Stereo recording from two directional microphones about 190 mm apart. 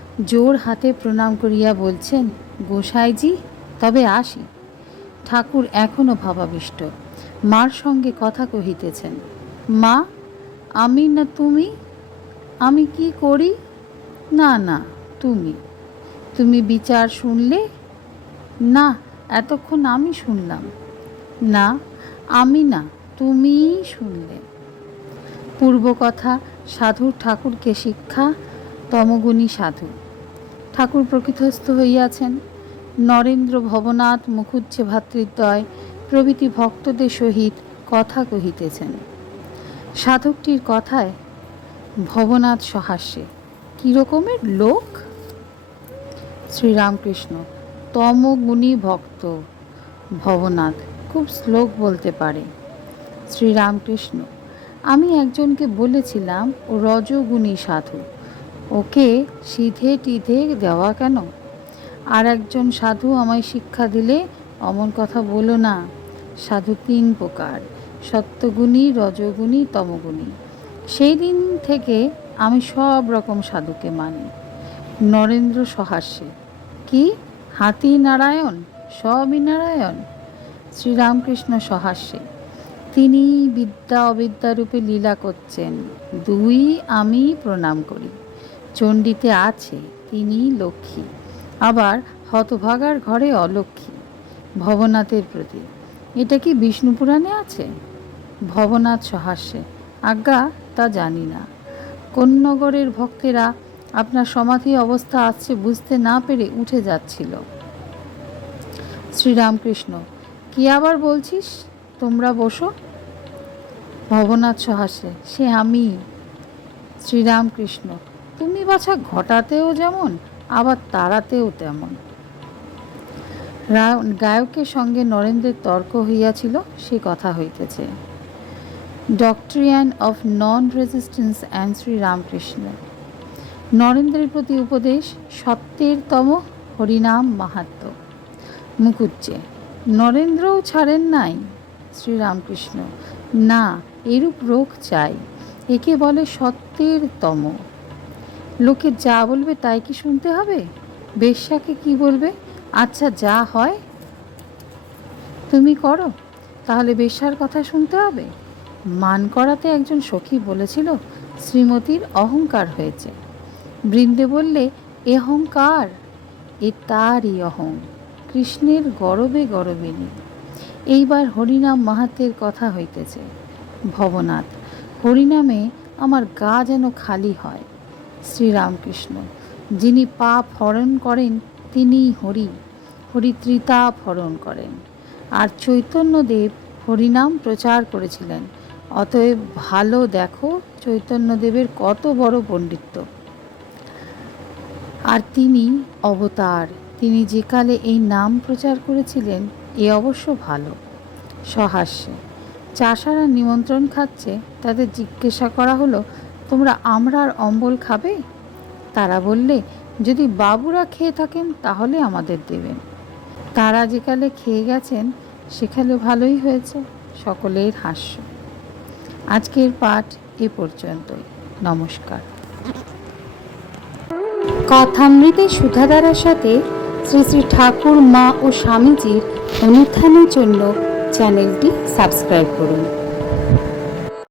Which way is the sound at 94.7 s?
45° left (ahead or behind).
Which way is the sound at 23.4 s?
45° left (ahead or behind).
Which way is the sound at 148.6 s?
45° left (ahead or behind).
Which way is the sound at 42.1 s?
50° left (ahead or behind).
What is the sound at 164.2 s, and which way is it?
A woman's voice, 50° left (ahead or behind).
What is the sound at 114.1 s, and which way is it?
A woman's voice, 45° left (ahead or behind).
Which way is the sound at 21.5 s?
45° left (ahead or behind).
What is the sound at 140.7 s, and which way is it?
A woman's voice, 45° left (ahead or behind).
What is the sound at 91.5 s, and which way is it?
A woman's voice, 45° left (ahead or behind).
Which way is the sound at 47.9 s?
45° left (ahead or behind).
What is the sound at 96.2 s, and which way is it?
A woman's voice, 50° left (ahead or behind).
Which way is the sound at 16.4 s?
45° left (ahead or behind).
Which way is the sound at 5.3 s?
45° left (ahead or behind).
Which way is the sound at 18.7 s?
50° left (ahead or behind).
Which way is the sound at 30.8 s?
45° left (ahead or behind).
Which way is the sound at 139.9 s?
45° left (ahead or behind).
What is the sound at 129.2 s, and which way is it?
A woman's voice, 45° left (ahead or behind).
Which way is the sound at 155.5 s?
45° left (ahead or behind).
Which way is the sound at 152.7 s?
45° left (ahead or behind).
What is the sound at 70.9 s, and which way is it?
A woman's voice, 45° left (ahead or behind).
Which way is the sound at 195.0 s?
45° left (ahead or behind).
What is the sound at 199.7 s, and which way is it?
A woman's voice, 45° left (ahead or behind).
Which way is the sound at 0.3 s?
45° left (ahead or behind).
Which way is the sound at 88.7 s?
50° left (ahead or behind).